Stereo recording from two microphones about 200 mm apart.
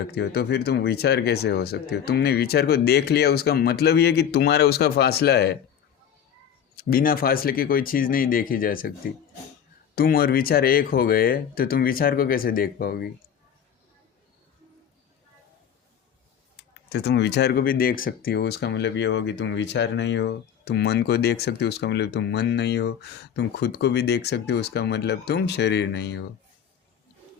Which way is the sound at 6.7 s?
45° left (ahead or behind).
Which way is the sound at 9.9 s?
50° left (ahead or behind).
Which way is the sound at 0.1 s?
55° left (ahead or behind).